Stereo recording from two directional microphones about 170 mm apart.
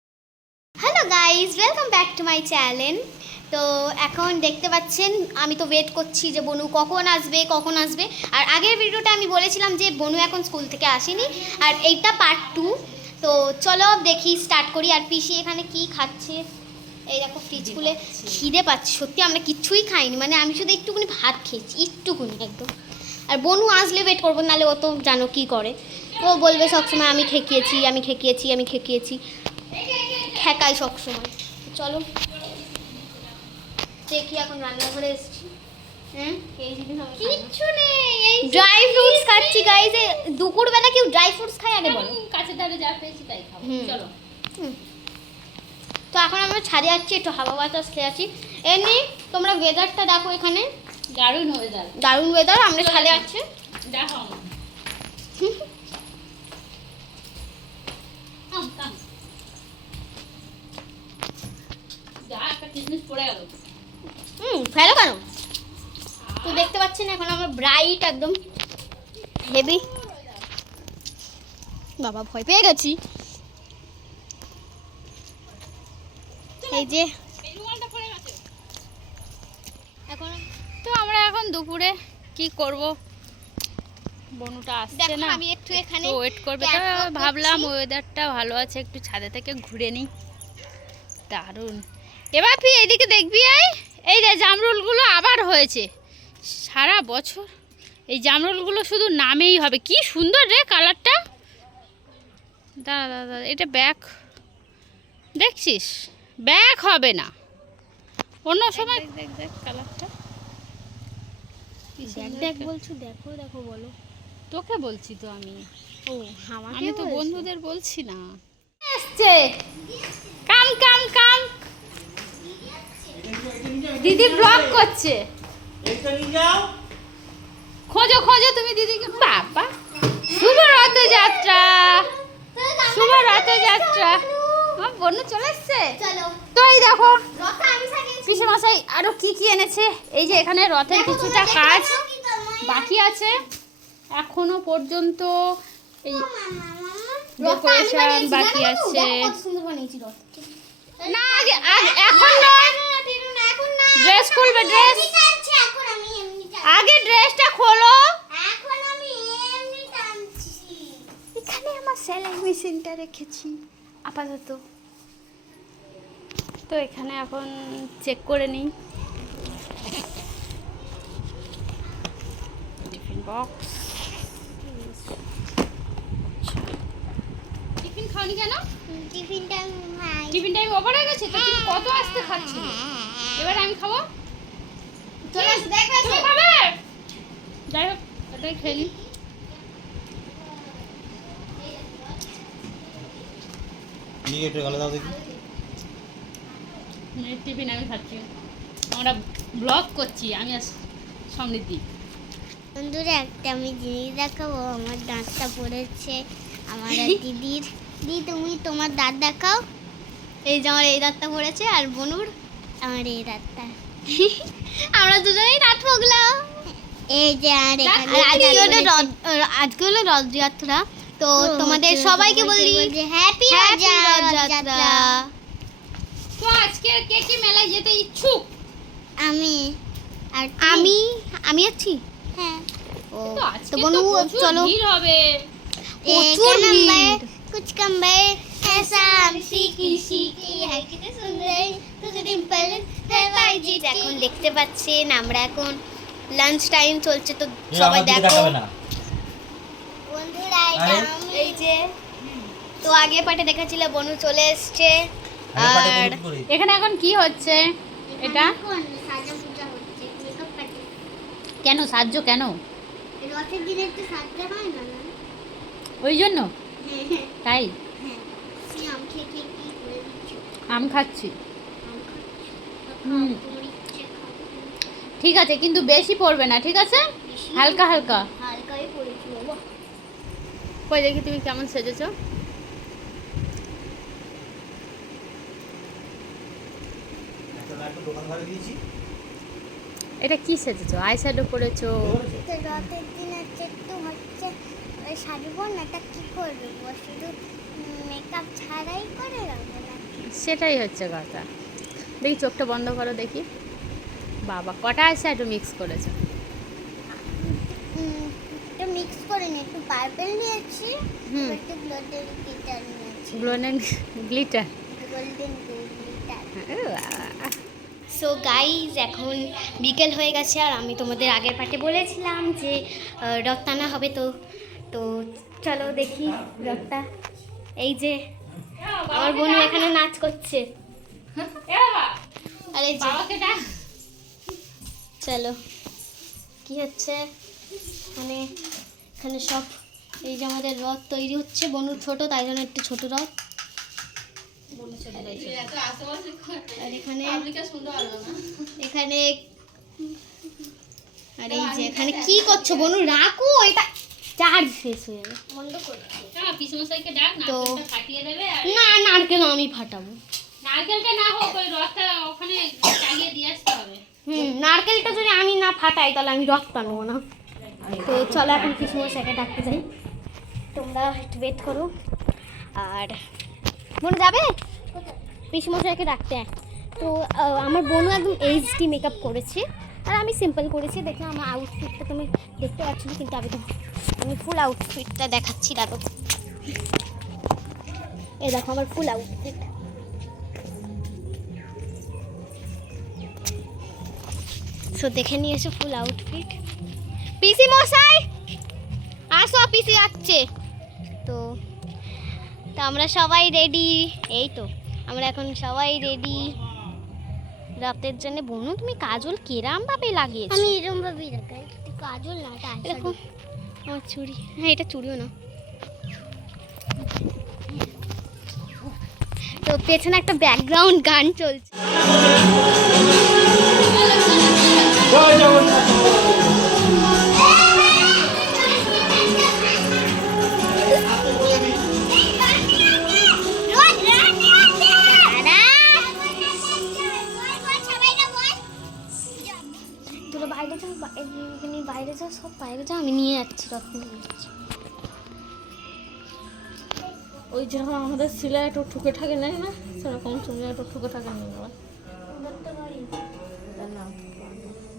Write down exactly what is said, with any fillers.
Hello guys, welcome back to my channel. তো এখন দেখতে পাচ্ছেন আমি তো ওয়েট করছি যে বনু কখন আসবে কখন আসবে আর আগের ভিডিওটা আমি বলেছিলাম যে বনু এখন স্কুল থেকে আসেনি, আর এইটা পার্ট টু। তো চলো দেখি স্টার্ট করি। আর পিসি এখানে কি খাচ্ছে, এই দেখো ফ্রিজ খুলে। খিদে পাচ্ছে সত্যি, আমরা কিচ্ছুই খাইনি, মানে আমি শুধু একটুকুনি ভাত খেয়েছি, একটুকুনি একদম। আর বনু আসলে ওয়েট করবো, নাহলে ও তো জানো কী করে, ও বলবে সবসময় আমি খেকিয়েছি আমি খেকিয়েছি আমি খেকিয়েছি খেকাই সবসময়। চলো দেখি, এখন রান্নাঘরে এসেছি। হ্যাঁ কিচ্ছু নেই, এই ড্রাই ফ্রুটস খাচ্ছি গাইজ। দুপুরবেলা কেউ ড্রাই ফ্রুটস খায় আগে বলো? কাছে ধারে যা পেয়েছি তাই খাবো। চলো তো এখন আমরা ছাদে যাচ্ছি, একটু হাওয়া বাতাস খেয়ে আছি। এমনি তোমরা ওয়েদারটা দেখো, এখানে দারুণ ওয়েদার, দারুণ ওয়েদার। আমরা ছাদে যাচ্ছি, দেখো হুম ফেলো কেন? তো দেখতে পাচ্ছেন এখন আমরা ব্রাইট একদম হেভি। বাবা ভয় পেয়ে গেছি। এই যে এখন তো আমরা এখন দুপুরে কি করব, বনুটা আসছে না, আমি একটু এখানে ওয়েট করবে। তো ভাবলাম ওয়েদারটা ভালো আছে, একটু ছাদে থেকে ঘুরে নিই। দারুণ। এবার তুই এইদিকে দেখবি, এই এই যে জামরুলগুলো আবার হয়েছে সারা বছর। এই জামরুলগুলো শুধু নামেই হবে। কি সুন্দর রে কালারটা। দাঁড়া দাদা, এটা ব্যাক দেখছিস, ব্যাক হবে না অন্য সময়। দেখ দেখ কালারটা, দেখ দেখ বলছো, দেখো দেখো বলো। তোকে বলছি তো আমি, ও আমি তো বন্ধুদের বলছি না। আসছে কাম কাম কাম, দিদি ব্লগ করছে। খোঁজো খোঁজো তুমি দিদিকে। বাবা শুভ রথযাত্রা, শুভ রথযাত্রা। আমার বনু চলে এসছে। তো এই দেখো পিসে মশাই আরো কি কি এনেছে। এই যে এখানে রথের কিছুটা কাজ বাকি আছে এখনো পর্যন্ত, এই ডেকোরেশন বাকি আছে। না আগে এখন নয়, ড্রেস খুলবে, ড্রেস আগে ড্রেসটা খোলো। এখন আমি এমনি টানছি। এখানে আমার সেলাই মেশিনটা রেখেছি আপাতত। তো এখানে এখন চেক করে নিই টিফিন বক্স। টিফিন খাওনি কেন? Tiffin time tiffin time over হয়ে গেছে তো, তুমি কত আসতে খাচ্ছ? এবার আমি খাবো। চলো দেখবে তুমি খাবে, যাই হোক এটাই খেয়ে নি। কি এটা গলা দাও দেখি। মেয়ের টিফিন আমি খাচ্ছি, আমরা ব্লগ করছি আমি আর সমৃদ্ধি। বন্ধুরা একটা আমি জিনিস দেখাবো, আমার দাঁতটা পড়েছে আমার দিদির। দি তুমি তোমার দাঁত দেখাও। এই যে আমার এই দাঁতটা পড়েছে, আর বনুর আমার এই দাঁতটা। আমরা দুজনেই দাঁত পগলাম। এই যে আর আজকে হলো রথযাত্রা, তো তোমাদের সবাইকে বলি হ্যাপি রথযাত্রা। তো আজকে কে কে মেলায় যেতে ইচ্ছুক আমি আমি আমি আছি হ্যাঁ ও তো বনু চলো ভিড় হবে প্রচুর ভিড় कुछ कम है ऐसा सीखी सीखी है कितने सुंदर तो दिन पहले भाई जी এখন দেখতে পাচ্ছেন আমরা এখন লাঞ্চ টাইম চলছে তো সবাই দেখো বন্ধুরা এই যে তো আগে পাটে দেখাছিল বনু চলে আসছে আর এখানে এখন কি হচ্ছে এটা সাজা পূজা হচ্ছে মেকআপ পার্টি কেন সাজ্য কেন রথের দিনে তো সাজা হয় না না ওই জন্য তাই আম খেয়ে কি করে দিচ্ছ আম খাচ্ছি হুম ঠিক আছে কিন্তু বেশি পড়বে না ঠিক আছে হালকা হালকা হালকাই পড়েছি বাবা কই দেখি তুমি কেমন সেজেছো এটা কি সেজেছো আই শ্যাডো পরেছো রাতের দিন আছে একটু হচ্ছে ওই সাজবো না এটা কি করবে শুধু মেকআপ ছাড়াই করে রাখবে না সেটাই হচ্ছে কথা দেখি চোখটা বন্ধ করো দেখি বাবা কটা আই শ্যাডো মিক্স করেছো এটা মিক্স করিনি একটু পার্পল নিয়েছি একটু গোল্ডেন গ্লিটার নিয়েছি golden glitter golden glitter so guys এখন বিকেল হয়ে গেছে আর আমি তোমাদের আগের পার্টে বলেছিলাম যে রথ টানা হবে তো তো চলো দেখি রথটা এই যে আমার বোনু এখানে নাচ করছে আরে চলো কি হচ্ছে মানে এখানে সব এই যে আমাদের রথ তৈরি হচ্ছে বনুর ছোট তাই জন্য একটু ছোট রথ আর এখানে এখানে আর এই যে এখানে কি করছো বনু রাখো এটা চার্জ শেষ হয়ে যাবে বন্ধ করে দাও পিসমশাইকে ডাক নারকেলটা ফাটিয়ে দেবে না নারকেল আমি ফাটাবো নারকেলটা না হোক ওই রথটা ওখানে চালিয়ে দিয়ে আসতে হবে হুম নারকেলটা যদি আমি না ফাটাই তাহলে আমি রথ টানবো না তো চলো এখন পিসমশাইকে ডাকতে যাই তোমরা একটু ওয়েট করো আর বনু যাবে পিসমশাইকে ডাকতে তো আমার বোনও একদম এইচডি মেকআপ করেছে আর আমি সিম্পল করেছি দেখে আমার আউটফিটটা তুমি দেখতে পাচ্ছ না কিন্তু আমি তো আমি ফুল আউটফিটটা দেখাচ্ছি দাদা এই দেখো আমার ফুল আউটফিট সো দেখে নিয়েছো ফুল আউটফিট পিসি মশাই আসো পিসি আসছে তো তো আমরা সবাই রেডি এই তো আমরা এখন সবাই রেডি রাতের জন্য বনু তুমি কাজল কেরাম ভাবে লাগিয়েছো আমি এরকম ভাবেই লাগাই কাজল না এটা দেখো আমার চুড়ি হ্যাঁ এটা চুড়িও না তো পেছনে একটা ব্যাকগ্রাউন্ড গান চলছে জয় জগন্নাথ বাইরে যাও সব বাইরে যাও আমি নিয়ে যাচ্ছি রত্ন ওই যখন আমাদের সিলাই একটু ঠুকে ঠাকে নেয় না সেরকম সিলাই একটু ঠুকে ঠাকে নিয়ে নেওয়া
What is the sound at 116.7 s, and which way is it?
Speech, 40° right (ahead or behind).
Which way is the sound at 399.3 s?
15° right (ahead or behind).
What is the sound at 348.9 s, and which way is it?
A child's voice, 60° right (ahead or behind).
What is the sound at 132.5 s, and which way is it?
A child's voice, 15° left (ahead or behind).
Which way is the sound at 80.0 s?
10° right (ahead or behind).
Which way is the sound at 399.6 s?
10° right (ahead or behind).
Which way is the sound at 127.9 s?
5° left (ahead or behind).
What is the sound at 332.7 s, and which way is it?
A woman's voice, 20° right (ahead or behind).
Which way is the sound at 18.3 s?
5° left (ahead or behind).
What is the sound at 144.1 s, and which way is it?
A child's voice, 20° right (ahead or behind).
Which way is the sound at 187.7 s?
15° left (ahead or behind).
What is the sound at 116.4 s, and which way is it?
Speech, 20° right (ahead or behind).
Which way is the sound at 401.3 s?
15° left (ahead or behind).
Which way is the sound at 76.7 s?
5° right (ahead or behind).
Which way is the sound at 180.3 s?
20° left (ahead or behind).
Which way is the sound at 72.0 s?
20° right (ahead or behind).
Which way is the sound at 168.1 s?
Centre (ahead or behind).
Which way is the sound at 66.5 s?
10° left (ahead or behind).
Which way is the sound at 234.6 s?
25° left (ahead or behind).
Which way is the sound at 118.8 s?
15° left (ahead or behind).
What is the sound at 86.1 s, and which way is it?
A child's voice, 5° right (ahead or behind).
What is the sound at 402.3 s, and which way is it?
A woman's voice, 10° left (ahead or behind).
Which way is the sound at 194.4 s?
35° left (ahead or behind).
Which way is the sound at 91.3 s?
5° left (ahead or behind).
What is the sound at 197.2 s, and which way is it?
Speech, 25° left (ahead or behind).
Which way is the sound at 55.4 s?
20° right (ahead or behind).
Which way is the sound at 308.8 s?
15° left (ahead or behind).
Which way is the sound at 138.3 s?
20° left (ahead or behind).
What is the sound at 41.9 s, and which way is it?
A child's voice, 25° left (ahead or behind).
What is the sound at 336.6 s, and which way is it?
Speech, 20° right (ahead or behind).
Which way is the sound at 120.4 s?
5° left (ahead or behind).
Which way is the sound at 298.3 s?
10° left (ahead or behind).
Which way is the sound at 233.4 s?
20° left (ahead or behind).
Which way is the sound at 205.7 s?
Centre (ahead or behind).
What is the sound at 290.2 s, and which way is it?
Speech, 15° left (ahead or behind).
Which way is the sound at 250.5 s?
30° right (ahead or behind).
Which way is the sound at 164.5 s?
Centre (ahead or behind).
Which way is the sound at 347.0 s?
55° right (ahead or behind).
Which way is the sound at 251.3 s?
30° left (ahead or behind).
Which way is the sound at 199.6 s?
25° left (ahead or behind).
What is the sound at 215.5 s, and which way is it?
Child singing, 10° left (ahead or behind).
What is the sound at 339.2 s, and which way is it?
A child's voice, 30° right (ahead or behind).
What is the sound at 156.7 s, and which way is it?
A child's voice, 5° left (ahead or behind).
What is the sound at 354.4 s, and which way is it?
A child's voice, 5° left (ahead or behind).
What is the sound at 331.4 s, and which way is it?
A woman's voice, centre (ahead or behind).